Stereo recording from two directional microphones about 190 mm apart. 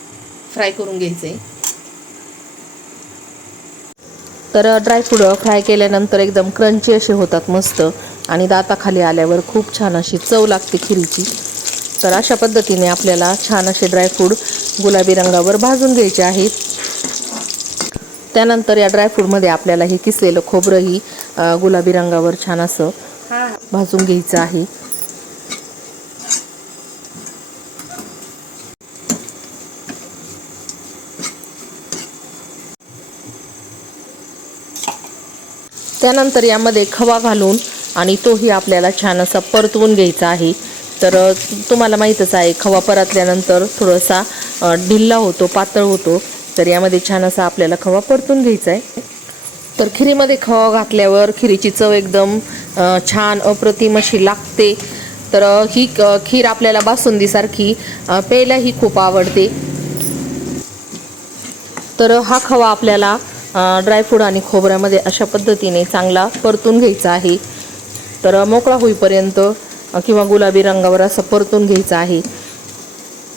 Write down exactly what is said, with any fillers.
Fry करून घ्यायचं आहे. तर ड्रायफ्रूट फ्राय केल्यानंतर एकदम क्रंची असे होतात मस्त आणि दाताखाली आल्यावर खूप छान अशी चव लागते खिरीची. तर अशा पद्धतीने आपल्याला छान असे ड्रायफ्रूट गुलाबी रंगावर भाजून घ्यायचे आहेत. त्यानंतर या ड्रायफ्रूटमध्ये आपल्याला हे किसलेलं खोबरंही गुलाबी रंगावर छान असं भाजून घ्यायचं आहे. त्यानंतर यामध्ये खवा घालून आणि तोही आपल्याला छान असा परतवून घ्यायचा आहे. तर तुम्हाला माहीतच आहे खवा परतल्यानंतर थोडासा ढिल्ला होतो, पातळ होतो. तर यामध्ये छान असा आपल्याला खवा परतून घ्यायचा आहे. तर खिरीमध्ये खवा घातल्यावर खिरीची चव एकदम छान अप्रतिम अशी लागते. तर ही खीर आपल्याला बासुंदीसारखी प्यायलाही खूप आवडते. तर हा खवा आपल्याला ड्रायफ्रूट आणि खोबऱ्यामध्ये अशा पद्धतीने चांगला परतून घ्यायचा आहे. तर मोकळा होईपर्यंत किंवा गुलाबी रंगावर असं परतून घ्यायचं आहे.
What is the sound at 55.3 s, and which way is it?
Speech, 15° right (ahead or behind).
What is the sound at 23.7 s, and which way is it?
Speech, 20° right (ahead or behind).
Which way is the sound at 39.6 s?
Centre (ahead or behind).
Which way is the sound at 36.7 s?
15° right (ahead or behind).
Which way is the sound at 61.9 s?
20° right (ahead or behind).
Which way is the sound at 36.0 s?
15° right (ahead or behind).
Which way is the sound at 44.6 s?
Centre (ahead or behind).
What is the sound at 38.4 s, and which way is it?
Frying, 15° right (ahead or behind).